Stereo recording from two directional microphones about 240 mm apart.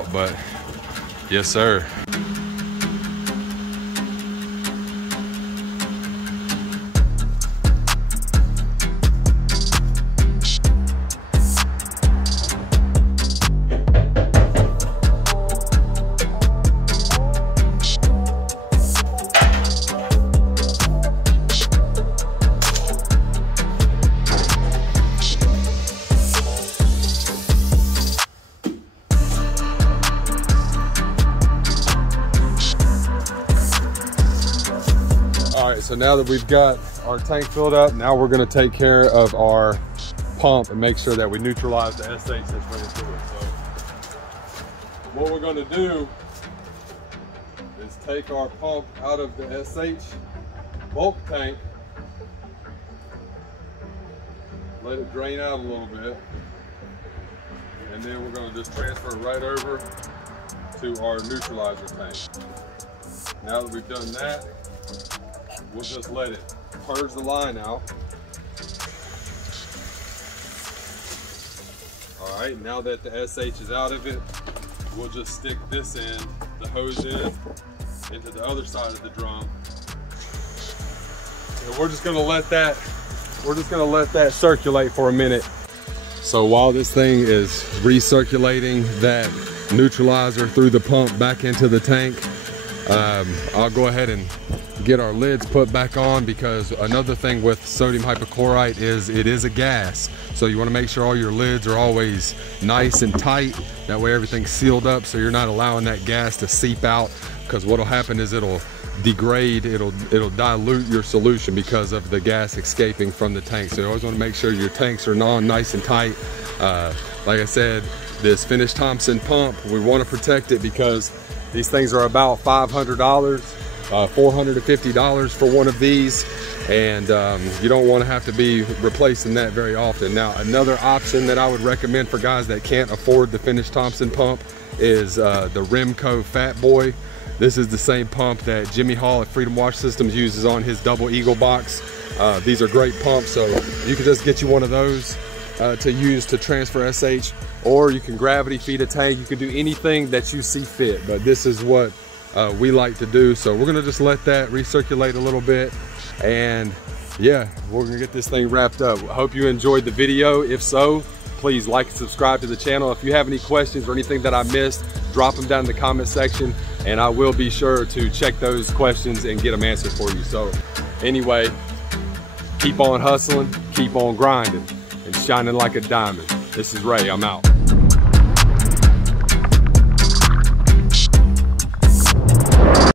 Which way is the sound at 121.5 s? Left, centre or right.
Centre.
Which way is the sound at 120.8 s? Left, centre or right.
Right.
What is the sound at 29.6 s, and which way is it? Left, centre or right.
Music, centre.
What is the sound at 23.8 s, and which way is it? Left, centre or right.
Music, centre.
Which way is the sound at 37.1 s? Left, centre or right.
Centre.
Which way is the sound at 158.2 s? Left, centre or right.
Centre.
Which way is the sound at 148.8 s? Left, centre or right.
Centre.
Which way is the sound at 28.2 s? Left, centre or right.
Centre.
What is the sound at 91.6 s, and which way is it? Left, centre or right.
Speech, right.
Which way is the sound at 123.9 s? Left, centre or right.
Right.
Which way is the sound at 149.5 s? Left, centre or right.
Centre.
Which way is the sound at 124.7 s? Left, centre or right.
Right.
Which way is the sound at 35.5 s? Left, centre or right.
Centre.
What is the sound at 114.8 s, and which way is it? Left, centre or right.
Speech, right.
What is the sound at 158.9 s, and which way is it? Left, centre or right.
Speech, centre.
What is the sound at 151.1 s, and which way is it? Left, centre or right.
Speech, right.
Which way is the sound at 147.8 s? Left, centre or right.
Centre.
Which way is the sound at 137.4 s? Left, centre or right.
Right.